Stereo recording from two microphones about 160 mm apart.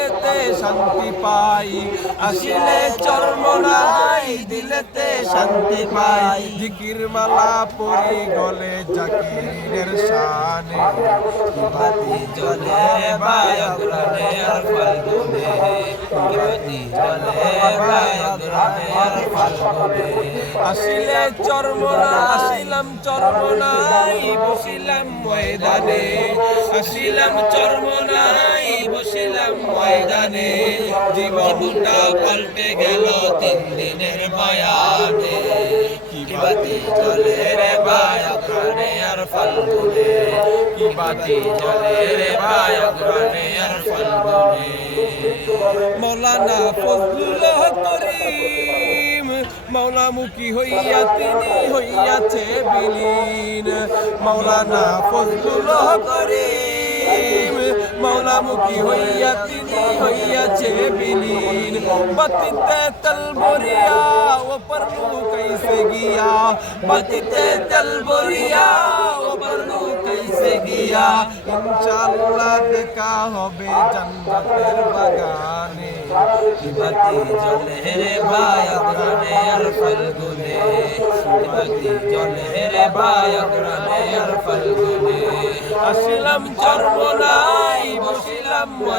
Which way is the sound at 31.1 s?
90° left.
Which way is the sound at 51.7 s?
40° left (ahead or behind).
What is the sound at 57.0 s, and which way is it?
Music, 30° left (ahead or behind).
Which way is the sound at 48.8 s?
80° left.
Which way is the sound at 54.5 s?
25° left (ahead or behind).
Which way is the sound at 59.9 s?
30° left (ahead or behind).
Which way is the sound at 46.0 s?
75° left (ahead or behind).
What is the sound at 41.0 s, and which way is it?
Mantra, 5° left (ahead or behind).